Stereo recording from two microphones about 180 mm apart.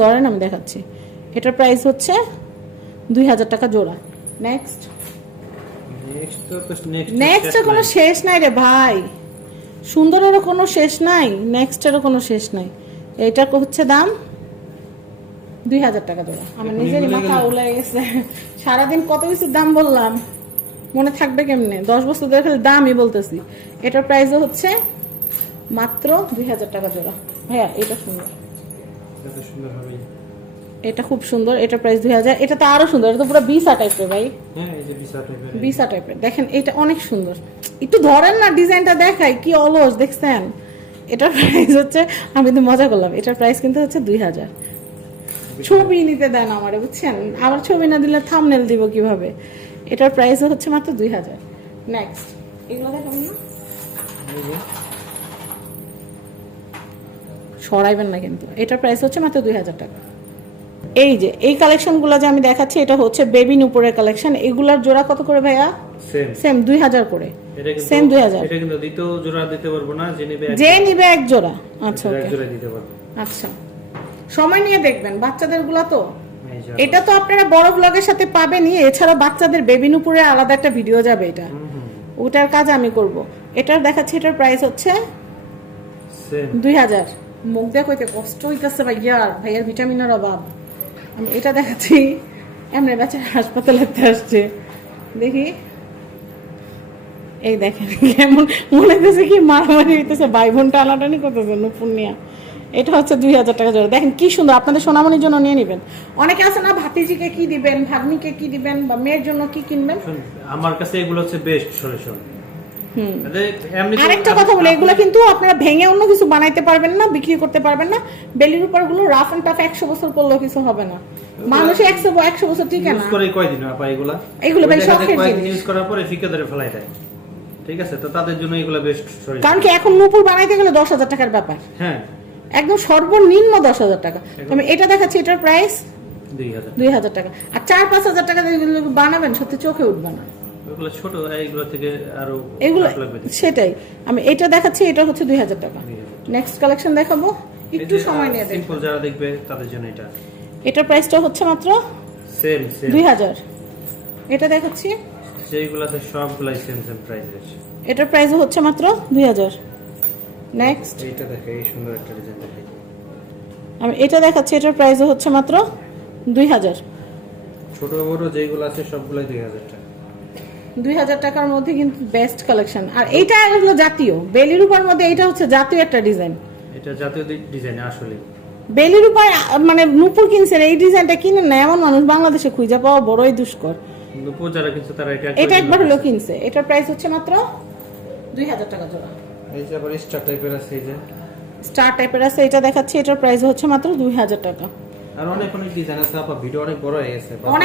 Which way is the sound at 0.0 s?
40° right (ahead or behind).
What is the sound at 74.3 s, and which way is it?
A woman's voice, 55° right (ahead or behind).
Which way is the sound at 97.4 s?
45° right (ahead or behind).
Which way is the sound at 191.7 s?
55° right (ahead or behind).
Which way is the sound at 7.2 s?
50° right (ahead or behind).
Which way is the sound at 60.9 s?
45° right (ahead or behind).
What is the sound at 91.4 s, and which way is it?
A woman's voice, 55° right (ahead or behind).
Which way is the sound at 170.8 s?
60° right (ahead or behind).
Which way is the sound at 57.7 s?
55° right (ahead or behind).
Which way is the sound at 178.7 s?
45° right (ahead or behind).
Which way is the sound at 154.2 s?
55° right (ahead or behind).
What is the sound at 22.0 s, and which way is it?
A woman's voice, 45° right (ahead or behind).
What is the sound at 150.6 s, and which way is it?
A woman's voice, 45° right (ahead or behind).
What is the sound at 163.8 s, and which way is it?
A woman's voice, 40° right (ahead or behind).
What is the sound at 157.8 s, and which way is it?
A woman's voice, 50° right (ahead or behind).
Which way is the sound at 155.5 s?
10° left (ahead or behind).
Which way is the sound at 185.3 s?
45° right (ahead or behind).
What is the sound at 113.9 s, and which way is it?
A woman's voice, 50° right (ahead or behind).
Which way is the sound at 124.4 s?
55° right (ahead or behind).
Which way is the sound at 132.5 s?
50° right (ahead or behind).